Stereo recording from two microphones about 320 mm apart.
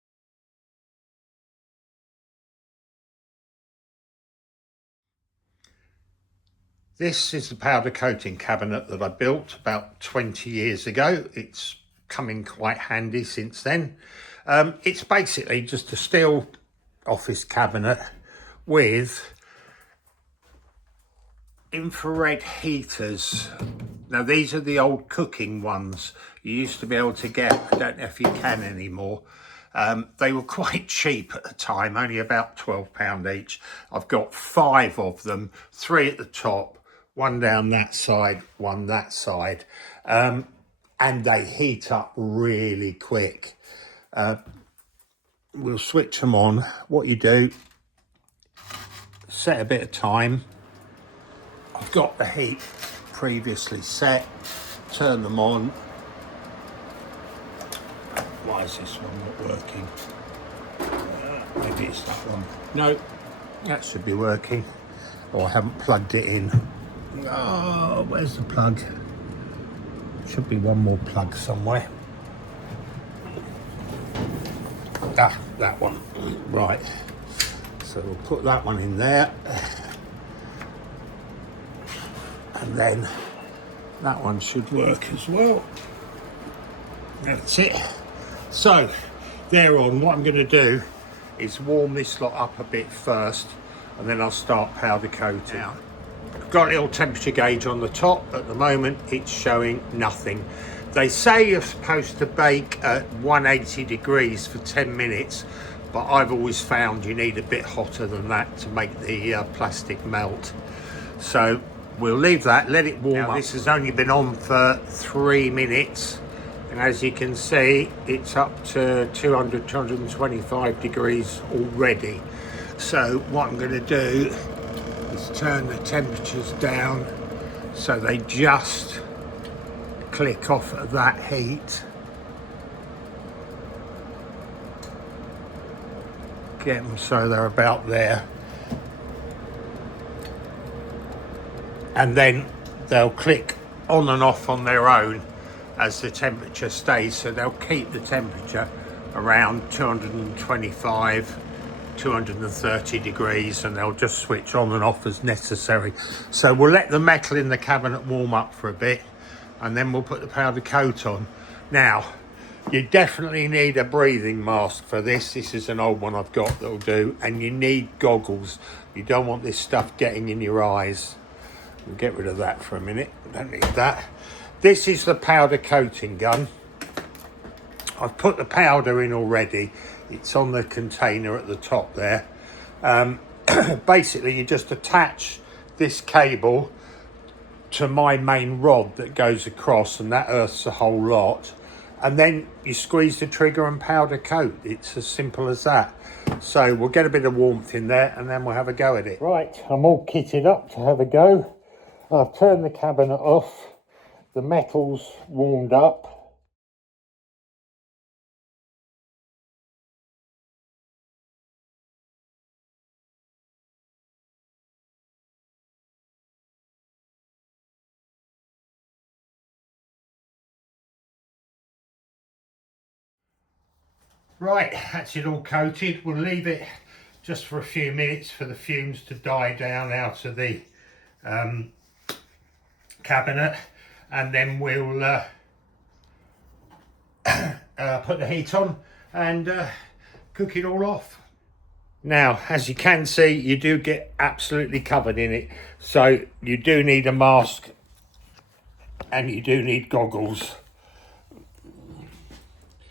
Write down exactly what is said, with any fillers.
This is the powder coating cabinet that I built about twenty years ago. It's come in quite handy since then. Um, it's basically just a steel office cabinet with infrared heaters. Now these are the old cooking ones you used to be able to get. I don't know if you can anymore. Um, they were quite cheap at the time, only about twelve pounds each. I've got five of them, three at the top, one down that side, one that side, um, and they heat up really quick. Uh, we'll switch them on. What you do, set a bit of time. I've got the heat previously set, turn them on. Why is this one not working? Uh, maybe it's that one. No, that should be working. Or I haven't plugged it in. Oh, where's the plug? Should be one more plug somewhere. Ah, that one. Right. So we'll put that one in there. And then that one should work as well. That's it. So, they're on. What I'm going to do is warm this lot up a bit first, and then I'll start powder coating. Now, I've got a little temperature gauge on the top. At the moment, it's showing nothing. They say you're supposed to bake at one hundred eighty degrees for ten minutes, but I've always found you need a bit hotter than that to make the uh, plastic melt. So, we'll leave that, let it warm now, up. This has only been on for three minutes. And as you can see, it's up to two hundred, two hundred twenty-five degrees already. So what I'm going to do is turn the temperatures down so they just click off at that heat. Get them so they're about there. And then they'll click on and off on their own as the temperature stays, so they'll keep the temperature around two hundred twenty-five, two hundred thirty degrees, and they'll just switch on and off as necessary. So we'll let the metal in the cabinet warm up for a bit, and then we'll put the powder coat on. Now, you definitely need a breathing mask for this. This is an old one I've got that'll do, and you need goggles. You don't want this stuff getting in your eyes. We'll get rid of that for a minute, don't need that. This is the powder coating gun. I've put the powder in already. It's on the container at the top there. Um, basically, you just attach this cable to my main rod that goes across, and that earths a whole lot. And then you squeeze the trigger and powder coat. It's as simple as that. So we'll get a bit of warmth in there, and then we'll have a go at it. Right, I'm all kitted up to have a go. I've turned the cabinet off. The metal's warmed up. Right, that's it all coated. We'll leave it just for a few minutes for the fumes to die down out of the um, cabinet. And then we'll uh, uh, put the heat on and uh, cook it all off. Now, as you can see, you do get absolutely covered in it. So you do need a mask and you do need goggles.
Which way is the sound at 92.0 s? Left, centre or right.
Centre.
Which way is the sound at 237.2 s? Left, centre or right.
Centre.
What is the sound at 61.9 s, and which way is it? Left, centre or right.
A man's voice, right.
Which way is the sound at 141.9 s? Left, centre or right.
Centre.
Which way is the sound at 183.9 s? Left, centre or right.
Centre.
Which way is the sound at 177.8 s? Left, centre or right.
Centre.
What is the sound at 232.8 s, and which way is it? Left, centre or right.
Speech, centre.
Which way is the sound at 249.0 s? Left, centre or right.
Centre.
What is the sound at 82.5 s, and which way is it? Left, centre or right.
Speech, centre.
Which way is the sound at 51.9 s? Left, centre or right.
Centre.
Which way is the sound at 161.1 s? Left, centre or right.
Centre.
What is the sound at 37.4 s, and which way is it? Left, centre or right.
Speech, centre.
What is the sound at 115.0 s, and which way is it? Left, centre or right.
Speech, centre.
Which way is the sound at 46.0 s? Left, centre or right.
Centre.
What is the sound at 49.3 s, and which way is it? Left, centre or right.
Speech, centre.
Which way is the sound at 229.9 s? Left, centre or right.
Centre.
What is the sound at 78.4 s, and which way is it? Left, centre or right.
Speech, centre.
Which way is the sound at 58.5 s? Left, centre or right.
Centre.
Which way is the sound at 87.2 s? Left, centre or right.
Right.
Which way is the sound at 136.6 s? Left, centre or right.
Centre.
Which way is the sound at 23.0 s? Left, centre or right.
Centre.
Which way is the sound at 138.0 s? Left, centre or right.
Centre.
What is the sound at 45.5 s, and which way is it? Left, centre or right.
Speech, centre.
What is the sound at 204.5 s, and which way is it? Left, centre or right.
Speech, centre.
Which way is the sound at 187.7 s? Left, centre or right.
Centre.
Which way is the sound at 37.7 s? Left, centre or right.
Right.